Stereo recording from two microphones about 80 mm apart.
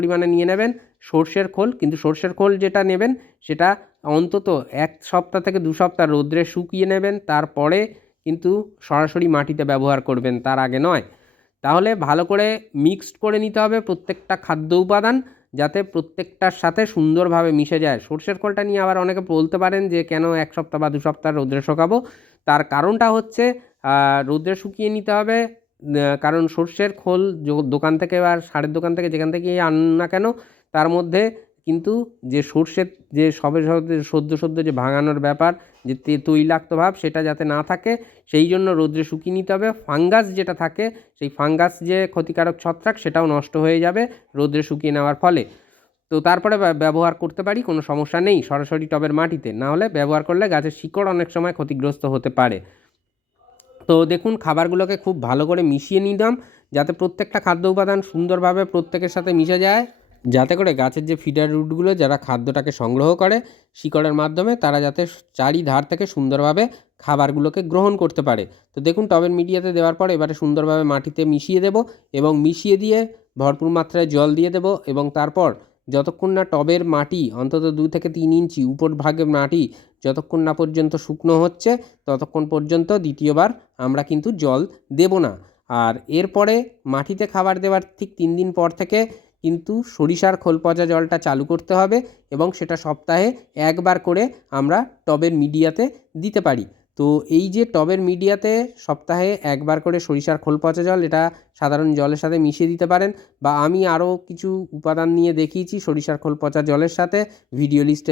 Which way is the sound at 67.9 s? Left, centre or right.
Left.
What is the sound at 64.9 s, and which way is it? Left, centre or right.
Speech, left.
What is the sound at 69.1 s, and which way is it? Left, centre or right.
Speech, left.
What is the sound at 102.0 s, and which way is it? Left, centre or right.
Speech, left.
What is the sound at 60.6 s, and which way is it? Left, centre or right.
Speech, left.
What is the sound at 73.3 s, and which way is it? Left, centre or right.
Speech, left.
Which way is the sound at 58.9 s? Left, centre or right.
Left.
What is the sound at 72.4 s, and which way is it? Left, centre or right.
Speech, left.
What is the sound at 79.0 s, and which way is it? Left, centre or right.
Speech, left.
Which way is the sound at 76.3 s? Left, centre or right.
Left.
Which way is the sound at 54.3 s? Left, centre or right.
Left.